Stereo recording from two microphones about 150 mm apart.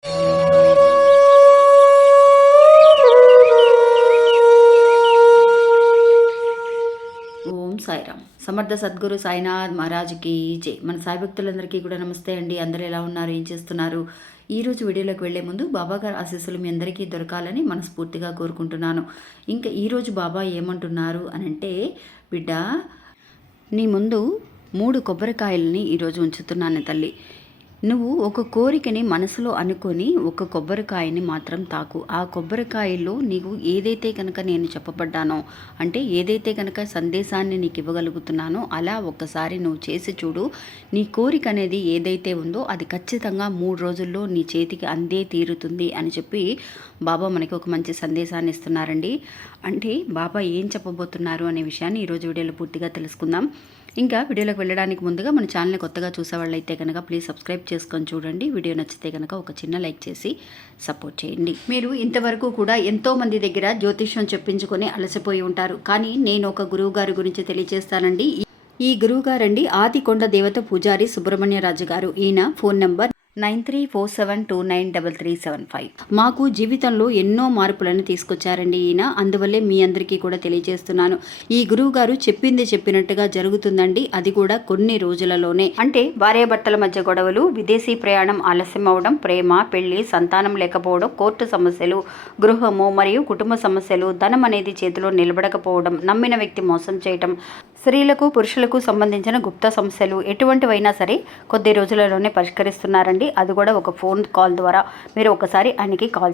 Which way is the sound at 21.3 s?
15° left (ahead or behind).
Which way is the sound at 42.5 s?
5° left (ahead or behind).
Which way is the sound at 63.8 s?
15° left (ahead or behind).